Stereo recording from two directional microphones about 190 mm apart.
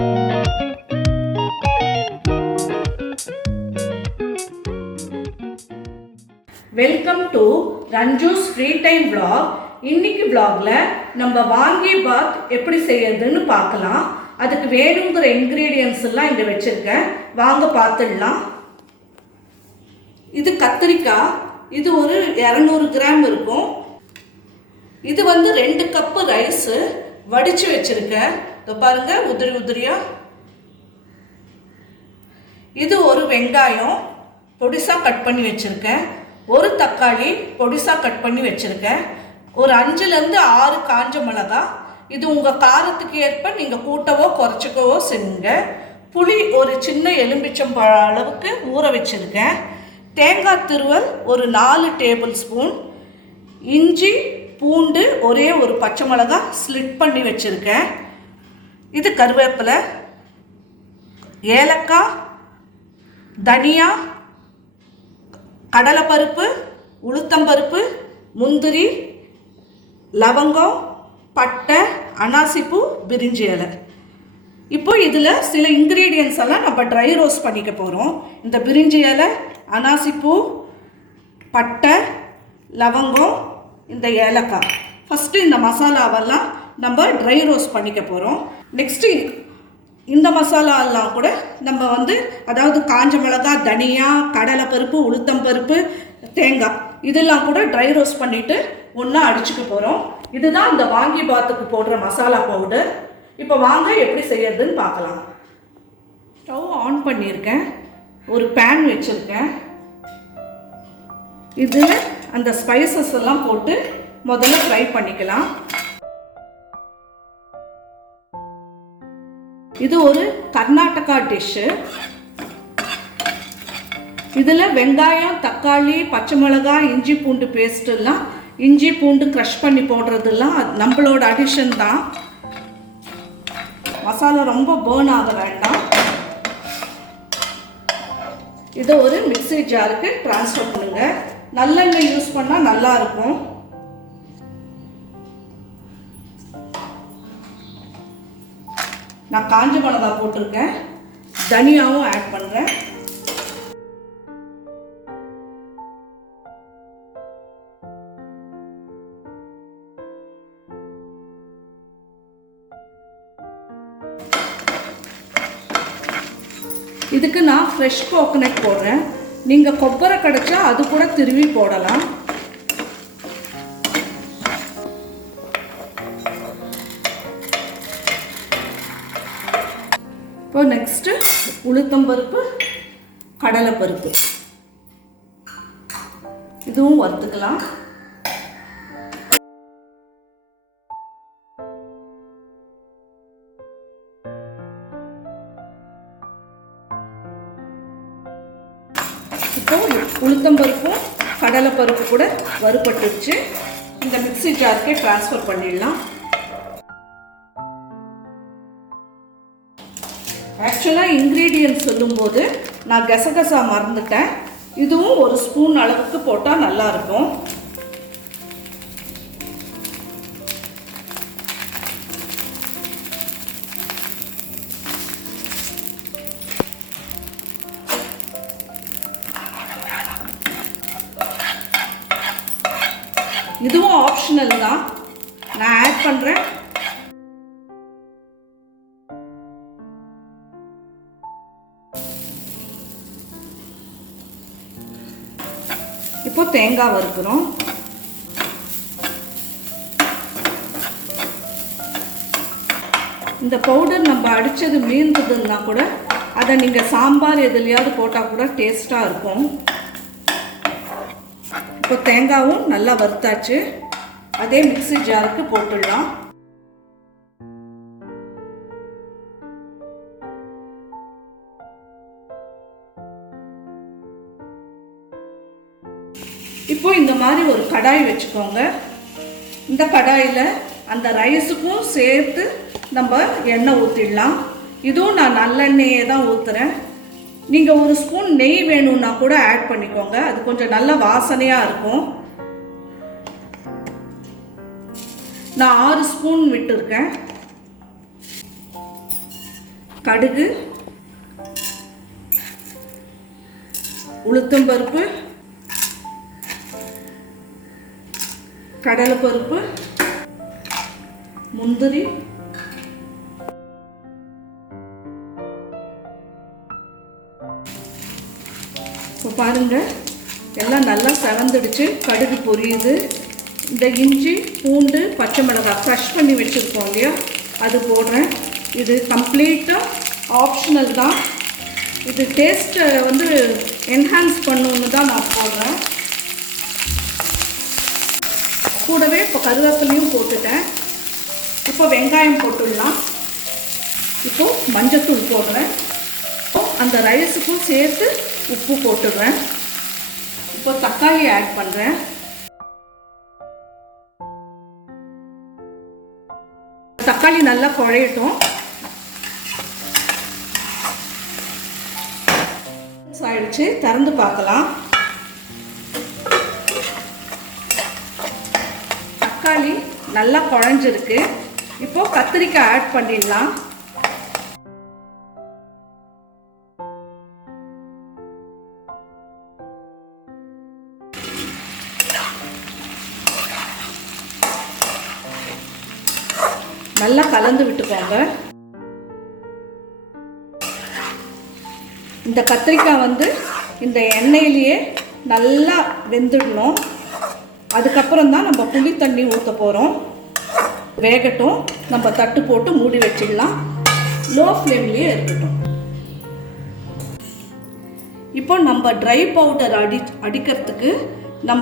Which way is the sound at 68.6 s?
45° left (ahead or behind).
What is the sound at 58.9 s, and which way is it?
A woman's voice, 50° left (ahead or behind).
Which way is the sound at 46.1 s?
55° left (ahead or behind).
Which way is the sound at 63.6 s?
45° left (ahead or behind).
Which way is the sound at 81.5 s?
45° left (ahead or behind).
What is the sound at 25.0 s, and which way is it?
A woman's voice, 50° left (ahead or behind).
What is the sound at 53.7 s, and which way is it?
A woman's voice, 50° left (ahead or behind).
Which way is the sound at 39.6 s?
55° left (ahead or behind).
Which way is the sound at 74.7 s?
45° left (ahead or behind).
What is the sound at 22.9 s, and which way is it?
A woman's voice, 55° left (ahead or behind).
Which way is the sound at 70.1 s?
45° left (ahead or behind).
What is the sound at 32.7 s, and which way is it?
A woman's voice, 55° left (ahead or behind).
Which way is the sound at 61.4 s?
45° left (ahead or behind).